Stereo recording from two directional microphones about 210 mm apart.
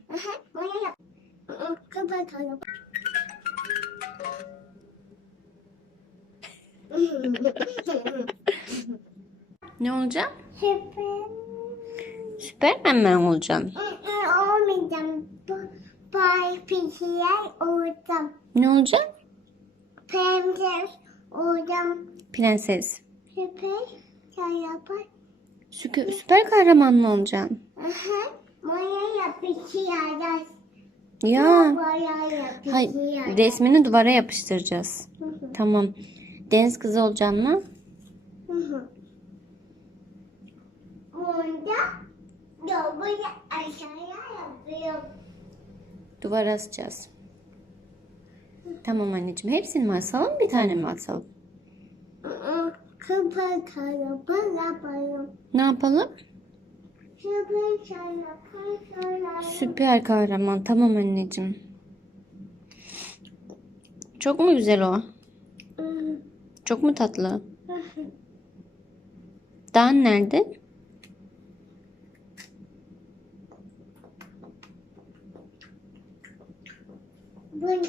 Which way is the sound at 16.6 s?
15° right (ahead or behind).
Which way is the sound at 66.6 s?
5° right (ahead or behind).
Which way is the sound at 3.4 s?
45° left (ahead or behind).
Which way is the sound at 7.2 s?
Centre (ahead or behind).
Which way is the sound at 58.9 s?
15° right (ahead or behind).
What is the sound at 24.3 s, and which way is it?
A woman's voice, 10° right (ahead or behind).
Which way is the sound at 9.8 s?
5° right (ahead or behind).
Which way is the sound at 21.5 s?
15° right (ahead or behind).